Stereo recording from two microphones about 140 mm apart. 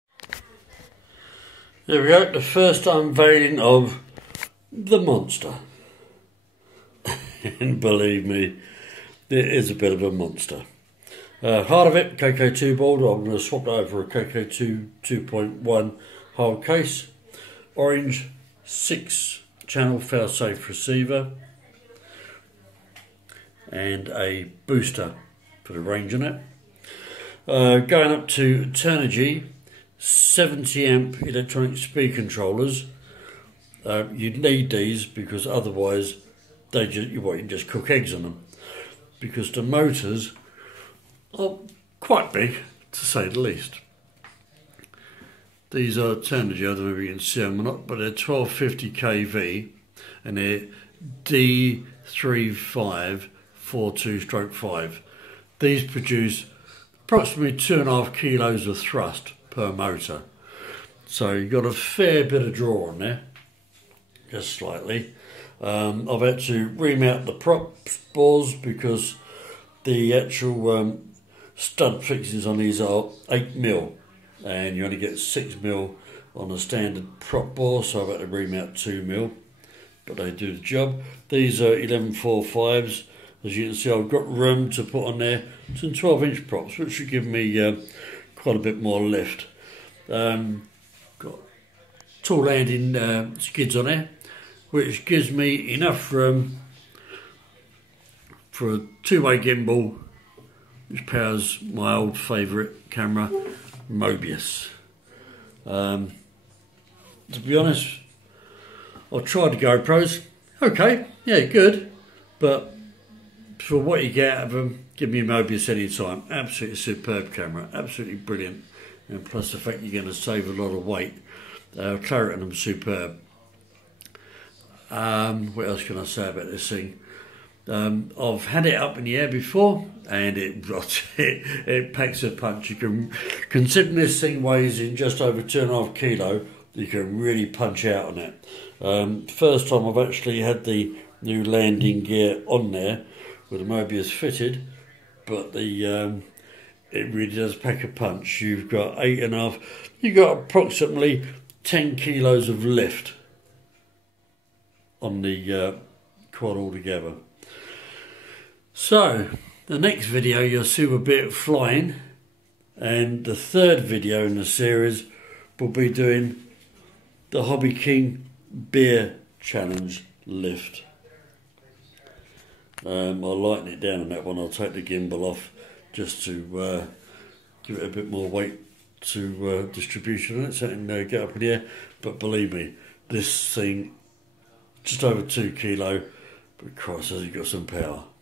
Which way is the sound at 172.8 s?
25° right (ahead or behind).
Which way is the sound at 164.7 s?
20° right (ahead or behind).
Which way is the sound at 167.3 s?
10° right (ahead or behind).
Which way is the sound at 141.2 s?
15° right (ahead or behind).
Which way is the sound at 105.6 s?
30° right (ahead or behind).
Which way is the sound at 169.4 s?
35° right (ahead or behind).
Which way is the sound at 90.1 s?
20° right (ahead or behind).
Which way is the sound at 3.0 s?
35° right (ahead or behind).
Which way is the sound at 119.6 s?
25° right (ahead or behind).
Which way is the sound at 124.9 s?
5° right (ahead or behind).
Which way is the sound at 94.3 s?
25° right (ahead or behind).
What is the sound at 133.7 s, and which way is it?
Speech, 20° right (ahead or behind).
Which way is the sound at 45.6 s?
10° right (ahead or behind).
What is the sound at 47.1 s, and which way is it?
Speech, 10° right (ahead or behind).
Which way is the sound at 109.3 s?
20° right (ahead or behind).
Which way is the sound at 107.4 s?
30° right (ahead or behind).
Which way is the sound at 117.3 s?
25° right (ahead or behind).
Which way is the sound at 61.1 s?
5° right (ahead or behind).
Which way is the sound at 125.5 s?
15° right (ahead or behind).